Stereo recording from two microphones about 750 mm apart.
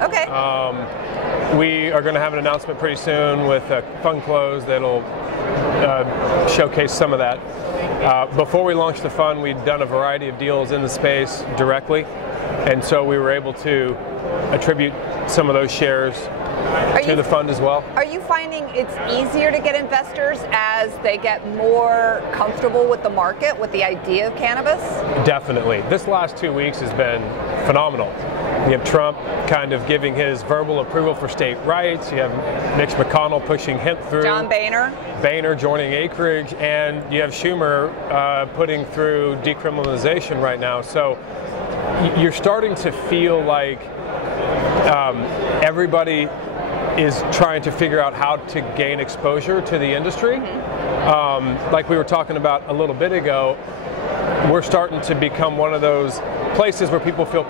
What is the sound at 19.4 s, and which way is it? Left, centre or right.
A woman's voice, right.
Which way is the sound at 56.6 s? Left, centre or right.
Left.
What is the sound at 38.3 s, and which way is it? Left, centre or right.
Speech, left.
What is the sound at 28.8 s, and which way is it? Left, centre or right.
Speech, left.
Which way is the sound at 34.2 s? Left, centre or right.
Right.